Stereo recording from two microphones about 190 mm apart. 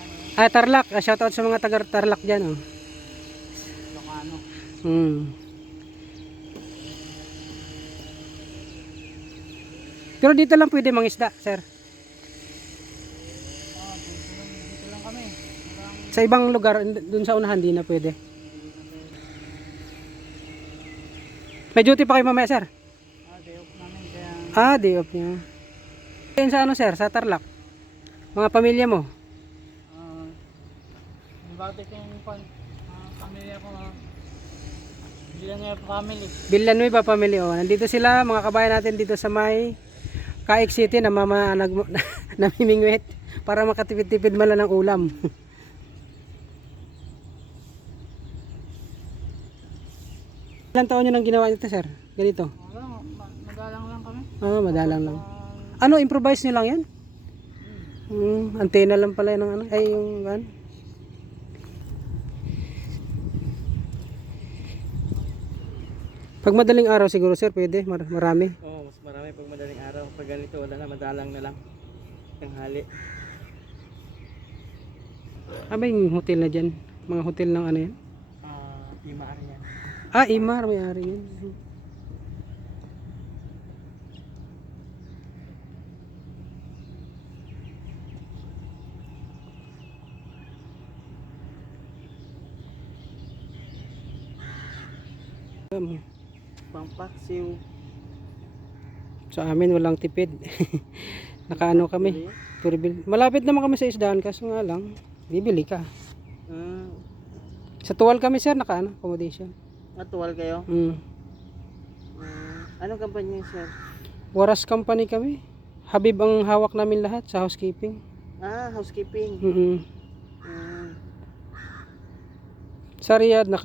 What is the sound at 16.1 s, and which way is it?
A man's voice, 15° right (ahead or behind).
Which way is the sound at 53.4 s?
5° right (ahead or behind).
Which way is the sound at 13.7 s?
50° right (ahead or behind).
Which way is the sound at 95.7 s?
5° right (ahead or behind).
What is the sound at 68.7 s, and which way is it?
Speech, 60° right (ahead or behind).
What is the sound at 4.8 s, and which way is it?
Speech, 5° right (ahead or behind).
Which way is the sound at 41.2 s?
10° right (ahead or behind).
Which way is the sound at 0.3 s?
5° right (ahead or behind).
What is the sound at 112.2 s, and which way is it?
Crow, 15° right (ahead or behind).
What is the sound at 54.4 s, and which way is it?
A woman's voice, 20° right (ahead or behind).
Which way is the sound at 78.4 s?
45° right (ahead or behind).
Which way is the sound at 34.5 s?
50° right (ahead or behind).